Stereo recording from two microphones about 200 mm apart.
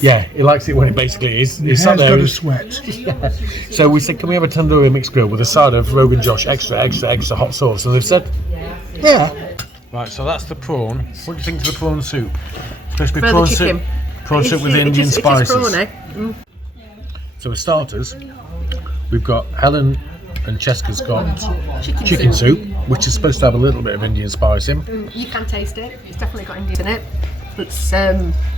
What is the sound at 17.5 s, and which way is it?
Speech, 20° right (ahead or behind).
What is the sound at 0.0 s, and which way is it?
Speech, 20° right (ahead or behind).